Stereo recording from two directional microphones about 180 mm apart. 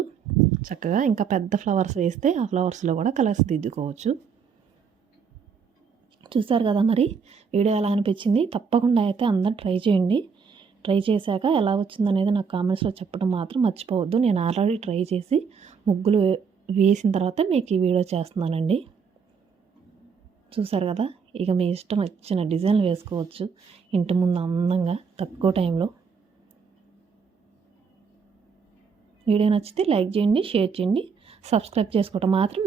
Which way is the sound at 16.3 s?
40° right (ahead or behind).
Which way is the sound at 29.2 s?
30° right (ahead or behind).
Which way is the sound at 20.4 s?
30° right (ahead or behind).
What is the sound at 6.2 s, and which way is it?
A woman's voice, 30° right (ahead or behind).